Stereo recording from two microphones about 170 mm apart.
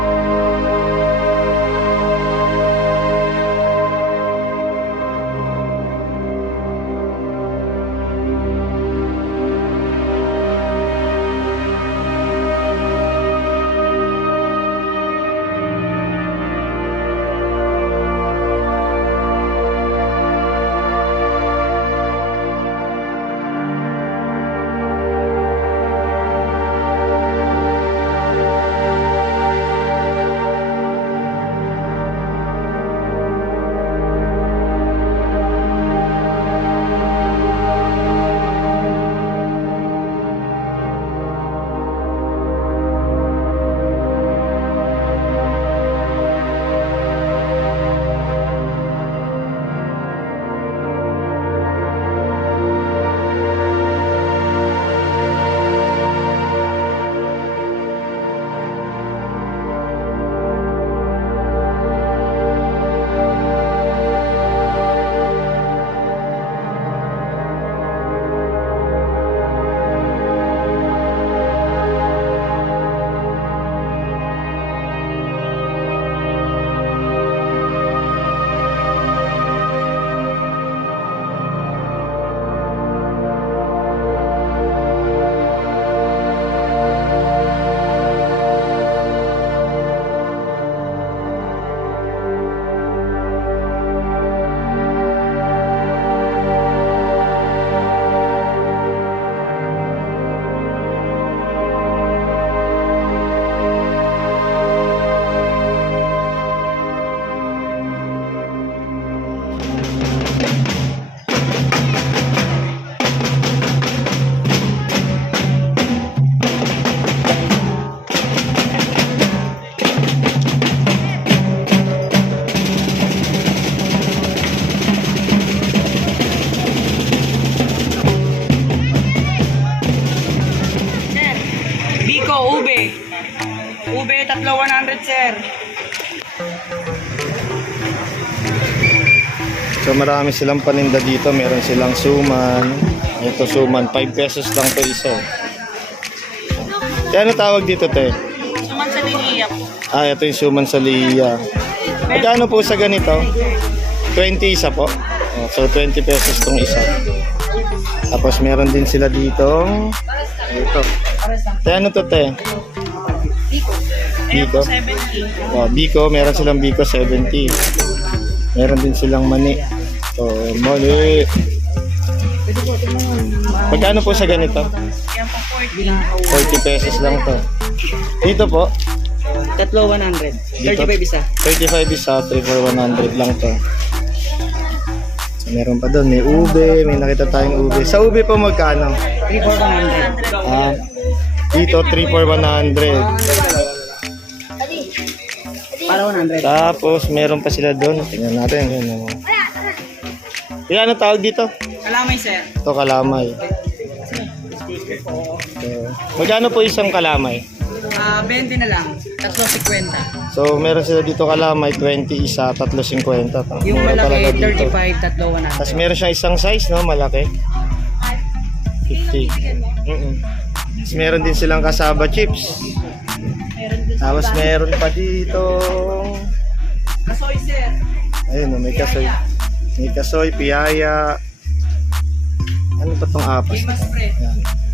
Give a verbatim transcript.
Ube, tatlo one hundred, sir. So marami silang paninda dito. Meron silang suman. Ito suman, five pesos lang to isa. Kaya ano tawag dito, te? Suman sa liya po. Ah, ito yung suman sa liya. Magkano po sa ganito? twenty isa po. So twenty pesos tong isa. Tapos meron din sila dito. Ito. Te, ano to, te? Biko. Oh, biko, meron silang biko seventy. Meron din silang mani. So, mani. Magkano po sa ganito? forty pesos lang to. Dito po? Tatlo one hundred. thirty-five isa. thirty-five isa, three for one hundred lang to. So, meron pa doon, may ube, may nakita tayong ube. Sa ube po magkano? three for one hundred. Ah, dito three for one hundred. Para one hundred. Tapos meron pa sila doon. Tingnan natin. Yan, yan, ano tawag dito? Kalamay, sir. Ito kalamay. So, magkano po isang kalamay? Ah, uh, twenty na lang. Tatlo fifty. So meron sila dito kalamay, twenty isa, tatlo fifty. Yung malaki, thirty-five, tatlo one hundred. Tapos meron siyang isang size, no? Malaki. fifty. Mm-mm. Tapos meron din silang kasaba chips. Tapos meron pa dito kasoy, sir. Ayun, may kasoy. May kasoy, piyaya. Ano pa tong apas? Ayan.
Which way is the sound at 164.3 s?
Centre (ahead or behind).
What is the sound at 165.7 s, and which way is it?
Speech, centre (ahead or behind).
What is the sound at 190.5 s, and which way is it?
Speech, 20° left (ahead or behind).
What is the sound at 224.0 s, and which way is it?
Speech, centre (ahead or behind).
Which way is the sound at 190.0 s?
Centre (ahead or behind).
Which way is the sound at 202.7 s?
5° left (ahead or behind).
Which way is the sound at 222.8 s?
Centre (ahead or behind).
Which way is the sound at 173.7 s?
Centre (ahead or behind).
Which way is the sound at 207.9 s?
90° right.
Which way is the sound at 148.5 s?
5° right (ahead or behind).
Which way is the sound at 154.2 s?
Centre (ahead or behind).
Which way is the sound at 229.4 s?
5° left (ahead or behind).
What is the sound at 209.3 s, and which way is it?
A man's voice, centre (ahead or behind).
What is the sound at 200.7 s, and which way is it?
A man's voice, 5° right (ahead or behind).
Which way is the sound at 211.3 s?
5° left (ahead or behind).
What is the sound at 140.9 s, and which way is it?
Speech, centre (ahead or behind).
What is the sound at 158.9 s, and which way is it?
Speech, 15° left (ahead or behind).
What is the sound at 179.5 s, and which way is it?
Speech, 45° left (ahead or behind).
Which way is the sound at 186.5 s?
15° left (ahead or behind).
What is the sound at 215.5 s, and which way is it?
Speech, centre (ahead or behind).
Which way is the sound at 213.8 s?
90° right.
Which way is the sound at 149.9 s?
5° left (ahead or behind).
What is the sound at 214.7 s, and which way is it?
Speech, 80° right.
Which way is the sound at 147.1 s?
Centre (ahead or behind).